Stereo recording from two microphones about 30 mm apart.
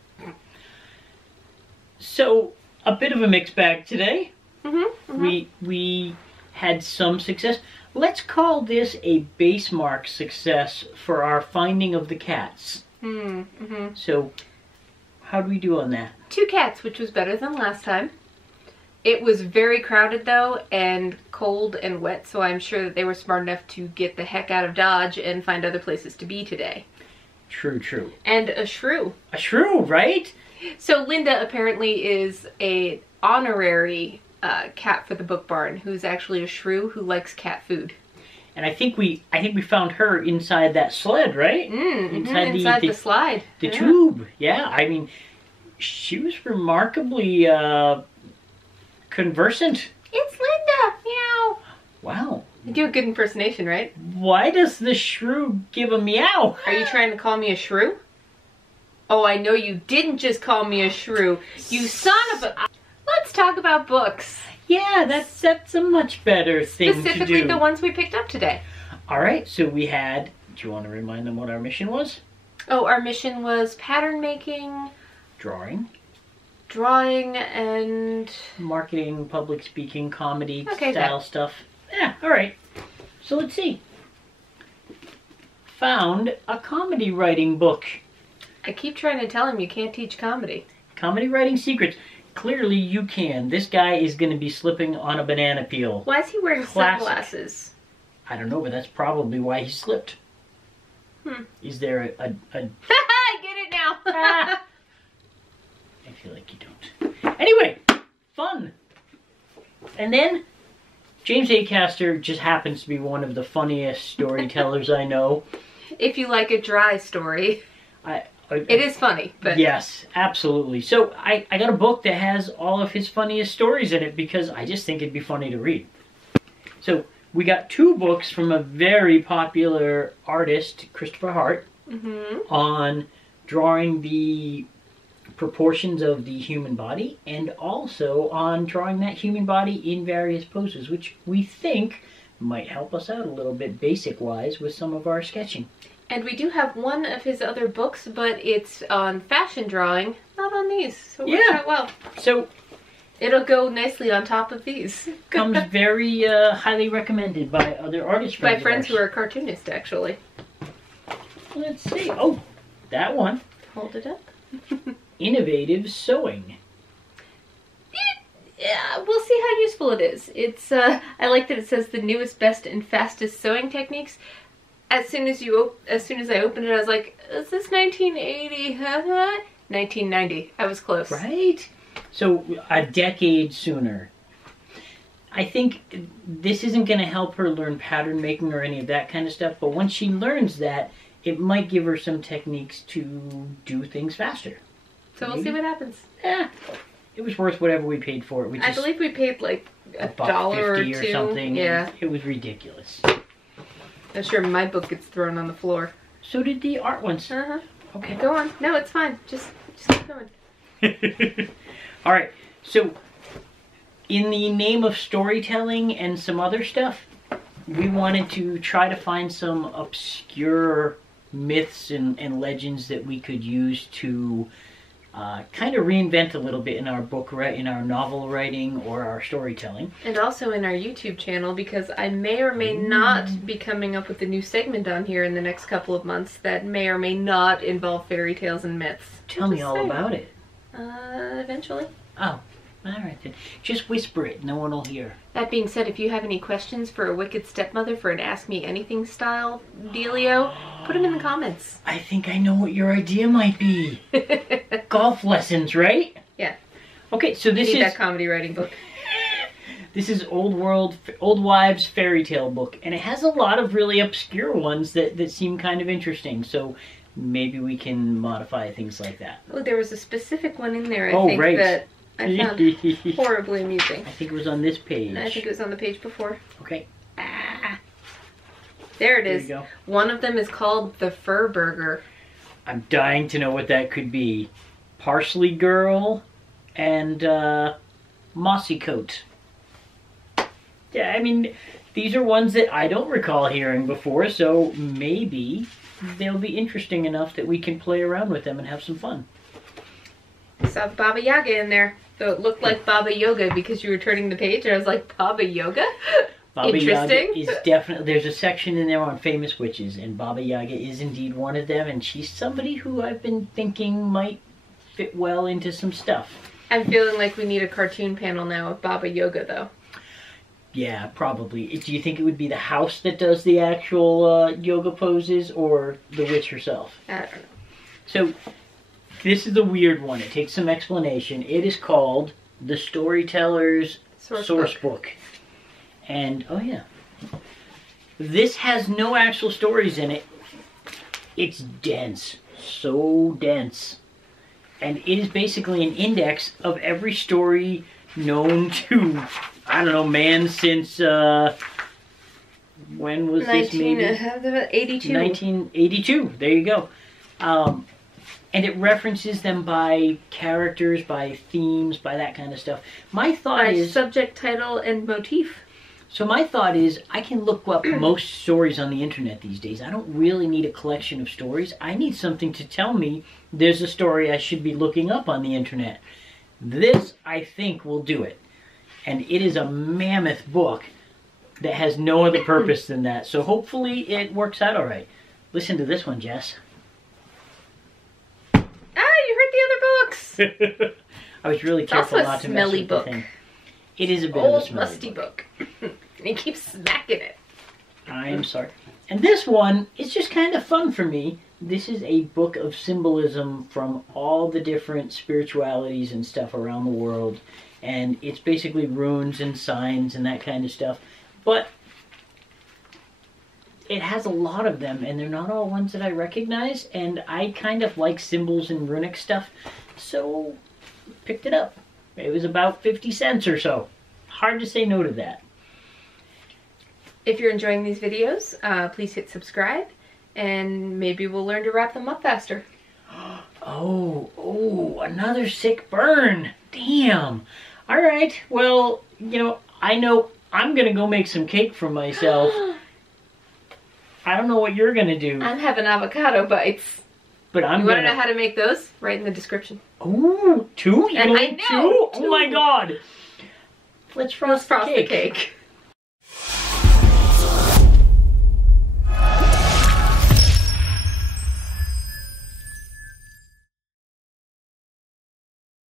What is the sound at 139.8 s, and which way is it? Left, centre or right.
Speech, centre.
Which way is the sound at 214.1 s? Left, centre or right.
Centre.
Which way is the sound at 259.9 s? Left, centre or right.
Centre.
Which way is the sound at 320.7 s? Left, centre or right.
Centre.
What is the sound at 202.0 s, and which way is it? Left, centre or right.
Speech, centre.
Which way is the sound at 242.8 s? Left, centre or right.
Centre.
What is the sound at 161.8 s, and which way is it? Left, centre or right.
Speech, centre.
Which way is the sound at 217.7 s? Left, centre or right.
Centre.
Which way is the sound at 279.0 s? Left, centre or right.
Centre.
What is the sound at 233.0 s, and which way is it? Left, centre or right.
Speech, centre.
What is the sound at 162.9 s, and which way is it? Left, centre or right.
Speech, centre.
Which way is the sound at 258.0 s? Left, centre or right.
Centre.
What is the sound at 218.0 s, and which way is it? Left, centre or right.
Speech, centre.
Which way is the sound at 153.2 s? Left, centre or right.
Centre.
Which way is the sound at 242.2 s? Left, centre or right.
Centre.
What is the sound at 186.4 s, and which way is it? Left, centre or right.
Speech, centre.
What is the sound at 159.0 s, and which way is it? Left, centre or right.
Speech, centre.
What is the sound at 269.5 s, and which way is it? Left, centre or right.
Speech, centre.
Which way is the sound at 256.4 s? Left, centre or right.
Centre.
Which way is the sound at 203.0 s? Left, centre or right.
Right.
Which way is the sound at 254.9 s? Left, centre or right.
Centre.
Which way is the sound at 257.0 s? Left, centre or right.
Centre.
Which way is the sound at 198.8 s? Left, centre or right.
Centre.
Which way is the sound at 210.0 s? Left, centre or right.
Centre.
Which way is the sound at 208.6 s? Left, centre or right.
Centre.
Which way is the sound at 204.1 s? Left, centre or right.
Centre.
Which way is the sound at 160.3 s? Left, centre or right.
Centre.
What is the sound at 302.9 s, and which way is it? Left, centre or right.
A woman's voice, centre.